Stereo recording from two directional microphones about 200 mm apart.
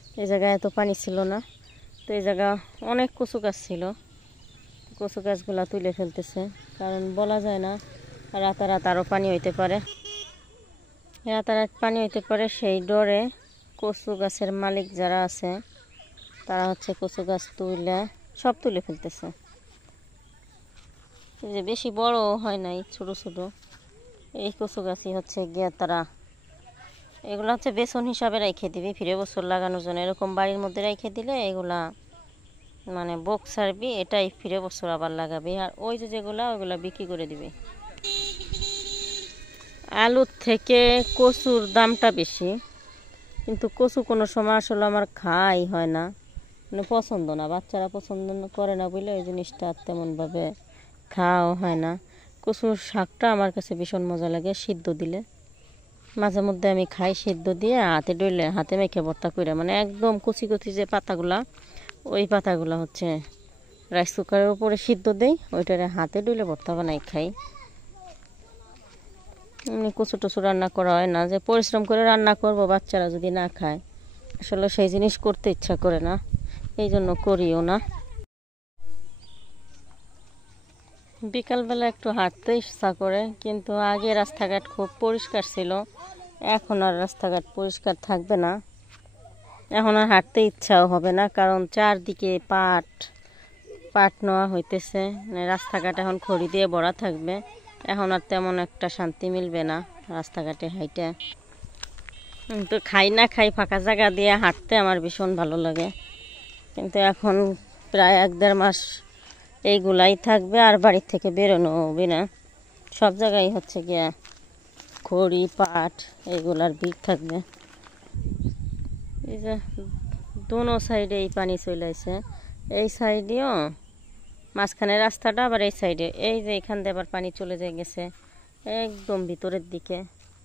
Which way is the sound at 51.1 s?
Centre (ahead or behind).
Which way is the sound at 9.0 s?
5° right (ahead or behind).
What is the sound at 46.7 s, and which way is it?
Speech, 25° left (ahead or behind).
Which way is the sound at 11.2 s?
5° left (ahead or behind).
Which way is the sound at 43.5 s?
15° left (ahead or behind).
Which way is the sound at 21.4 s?
10° left (ahead or behind).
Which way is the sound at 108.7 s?
20° left (ahead or behind).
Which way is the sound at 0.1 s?
20° left (ahead or behind).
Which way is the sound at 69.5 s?
5° left (ahead or behind).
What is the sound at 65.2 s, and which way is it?
Speech, 15° right (ahead or behind).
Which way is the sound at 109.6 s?
5° left (ahead or behind).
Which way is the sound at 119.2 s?
5° left (ahead or behind).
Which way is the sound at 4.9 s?
10° left (ahead or behind).